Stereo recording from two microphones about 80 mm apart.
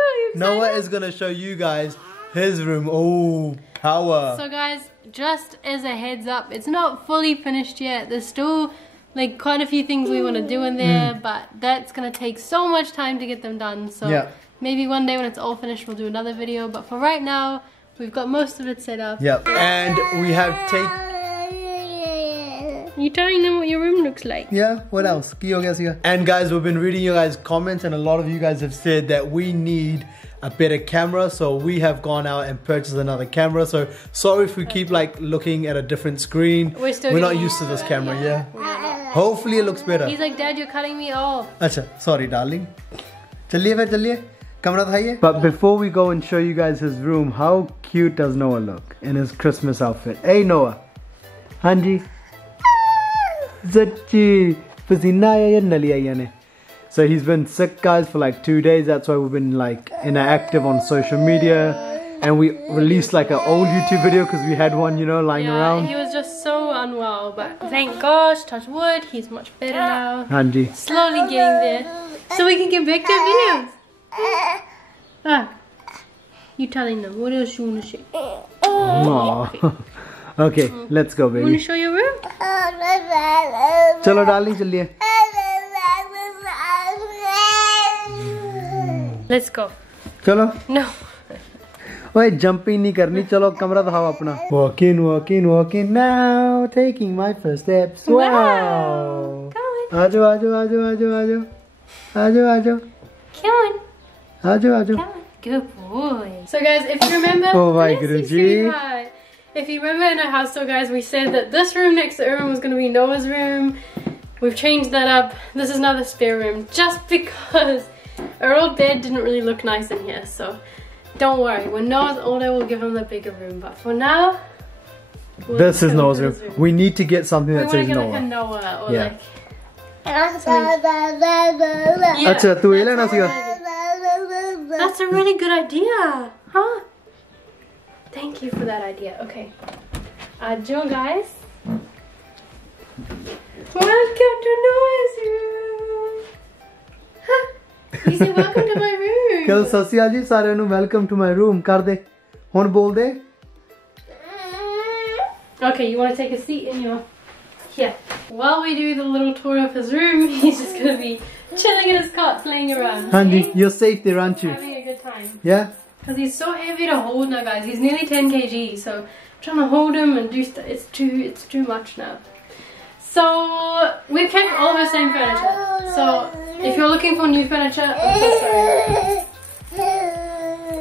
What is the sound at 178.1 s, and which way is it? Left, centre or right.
Baby cry, centre.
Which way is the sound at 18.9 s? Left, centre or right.
Centre.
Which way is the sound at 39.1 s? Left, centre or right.
Centre.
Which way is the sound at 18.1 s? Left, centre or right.
Centre.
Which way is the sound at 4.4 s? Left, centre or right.
Centre.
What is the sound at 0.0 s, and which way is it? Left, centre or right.
A man's voice, centre.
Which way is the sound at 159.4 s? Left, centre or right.
Left.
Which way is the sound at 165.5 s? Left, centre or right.
Left.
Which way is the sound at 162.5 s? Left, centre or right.
Left.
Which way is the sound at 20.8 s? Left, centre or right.
Right.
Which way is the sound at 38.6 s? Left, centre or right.
Centre.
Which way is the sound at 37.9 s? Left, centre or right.
Centre.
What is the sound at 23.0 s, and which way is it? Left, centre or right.
Speech, centre.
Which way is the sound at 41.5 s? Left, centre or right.
Centre.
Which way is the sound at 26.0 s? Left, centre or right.
Centre.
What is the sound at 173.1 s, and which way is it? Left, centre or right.
A woman's voice, left.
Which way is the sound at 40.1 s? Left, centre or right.
Centre.